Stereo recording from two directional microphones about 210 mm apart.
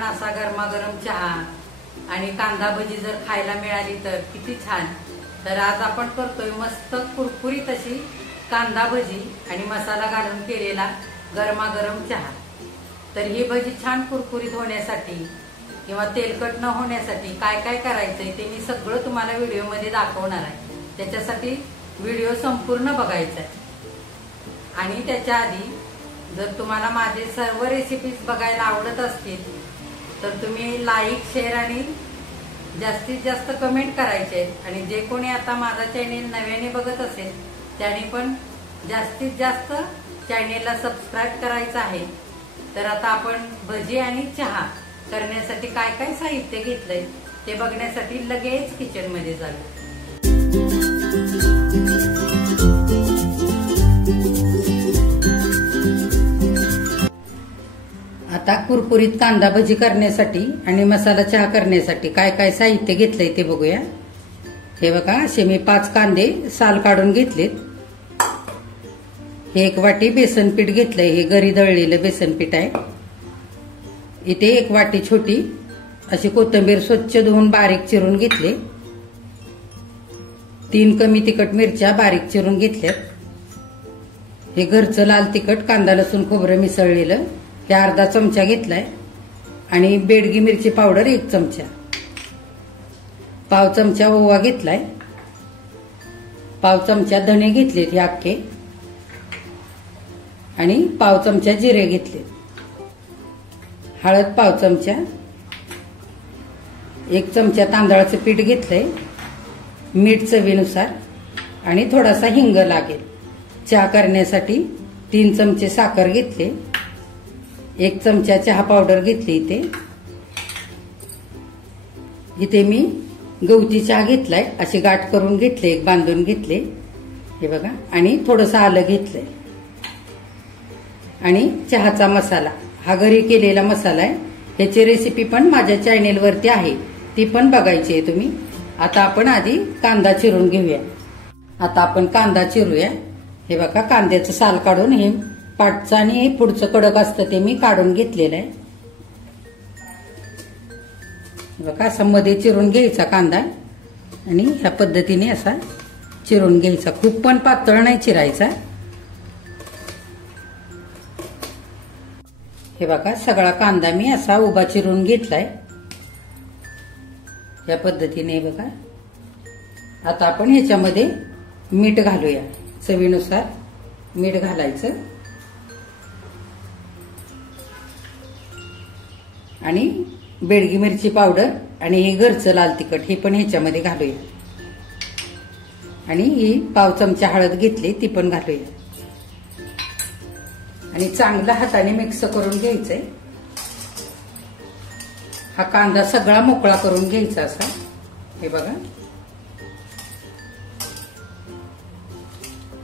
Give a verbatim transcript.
असा गरमागरम चहा आणि कांदा भजी जर खायला मिळाली तर किती छान। तर आज आपण करतोय मस्त कुरकुरीत अशी कांदा भजी आणि मसाला घालून केलेला गरमागरम चहा। तर ही भजी छान कुरकुरीत होण्यासाठी किंवा तेलकट न होण्यासाठी काय काय करायचंय ते मी सगळं तुम्हाला व्हिडिओ मध्ये दाखवणार आहे। त्याच्यासाठी व्हिडिओ संपूर्ण बघायचा आहे। आणि त्याच्या आधी जर तुम्हाला माझे सर्व रेसिपीज बघायला आवडत असतील तर तुम्ही लाईक शेअर आणि जास्तीत जास्त कमेंट करायचे। आणि जे कोणी आता माझा चॅनेल नव्याने बघत असेल त्यांनी पण जास्तीत जास्त चॅनेलला सबस्क्राइब करायचं आहे। तर आता आपण भजी आणि चहा करण्यासाठी काय काय साहित्य घेतलंय ते बघण्यासाठी लगेच किचन मध्ये जाऊ। आता कुरकुरीत कांदा भजी करण्यासाठी आणि मसाला चहा करण्यासाठी काय काय साहित्य घेतलंय ते बघूया। हे बघा, असे मी पाच कांदे साल काढून घेतलेत। हे एक वाटी बेसन पीठ घेतलंय, हे घरी दळलेलं बेसन पीठ आहे। इथे एक वाटी छोटी अशी कोथिंबीर स्वच्छ धुवून बारीक चिरून घेतली। तीन कमी तिखट मिरच्या बारीक चिरून घेतल्यात। हे घरचं लाल तिखट कांदा लसूण खोबरं मिसळलेलं हे अर्धा चमचा घेतलाय। आणि बेडगी मिरची पावडर एक चमचा, पाव चमचा ओवा घेतलाय, पाव चमचा धणे घेतलेत हे अख्खे, आणि पाव चमचा जिरे घेतले, हळद पाव चमचा, एक चमचा तांदळाचं पीठ घेतलंय, मीठ चवीनुसार आणि थोडासा हिंग लागेल। चहा करण्यासाठी तीन चमचे साखर घेतले, एक चमचा चहा पावडर घेतली। इथे इथे मी गवती चहा घेतलाय, अशी गाठ करून घेतले, एक बांधून घेतले हे बघा, आणि थोडंसं आलं घेतलंय। आणि चहाचा मसाला हा घरी केलेला मसाला आहे। ह्याची रेसिपी पण माझ्या चॅनेल वरती आहे, ती पण बघायची आहे तुम्ही। आता आपण आधी कांदा चिरून घेऊया। आता आपण कांदा चिरूया। हे बघा, कांद्याचं साल काढून हे पाटचं आणि पुढचं कडक असतं ते मी काढून घेतलेलं आहे। बघा, असा मध्ये चिरून घ्यायचा कांदा आणि ह्या पद्धतीने असा चिरून घ्यायचा, खूप पण पातळ नाही चिरायचा। हे बघा, सगळा कांदा मी असा उभा चिरून घेतलाय या पद्धतीने बघा। आता आपण ह्याच्यामध्ये मीठ घालूया, चवीनुसार मीठ घालायचं आणि बेडगी मिरची पावडर आणि हे घरचं लाल तिखट हे पण ह्याच्यामध्ये घालूया। आणि ही पाव चमचा हळद घेतली ती पण घालूया आणि चांगलं हाताने मिक्स करून घ्यायचंय। हा कांदा सगळा मोकळा करून घ्यायचा असा, हे बघा।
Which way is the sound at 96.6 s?
30° left (ahead or behind).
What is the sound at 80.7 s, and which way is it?
A woman's voice, 40° left (ahead or behind).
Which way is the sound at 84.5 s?
40° left (ahead or behind).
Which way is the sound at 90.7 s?
40° left (ahead or behind).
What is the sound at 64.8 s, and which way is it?
A woman's voice, 40° left (ahead or behind).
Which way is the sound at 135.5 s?
40° left (ahead or behind).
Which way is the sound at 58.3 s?
40° left (ahead or behind).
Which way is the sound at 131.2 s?
40° left (ahead or behind).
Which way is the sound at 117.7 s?
40° left (ahead or behind).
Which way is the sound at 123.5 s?
35° left (ahead or behind).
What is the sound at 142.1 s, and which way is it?
A woman's voice, 40° left (ahead or behind).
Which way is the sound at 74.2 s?
40° left (ahead or behind).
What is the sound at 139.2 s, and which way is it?
A woman's voice, 40° left (ahead or behind).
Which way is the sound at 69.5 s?
40° left (ahead or behind).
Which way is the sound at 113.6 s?
40° left (ahead or behind).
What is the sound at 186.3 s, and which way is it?
A woman's voice, 35° left (ahead or behind).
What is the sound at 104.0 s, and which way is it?
A woman's voice, 40° left (ahead or behind).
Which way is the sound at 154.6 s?
55° left (ahead or behind).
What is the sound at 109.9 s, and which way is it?
A woman's voice, 35° left (ahead or behind).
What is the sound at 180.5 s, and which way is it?
A woman's voice, 35° left (ahead or behind).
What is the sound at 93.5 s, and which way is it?
A woman's voice, 40° left (ahead or behind).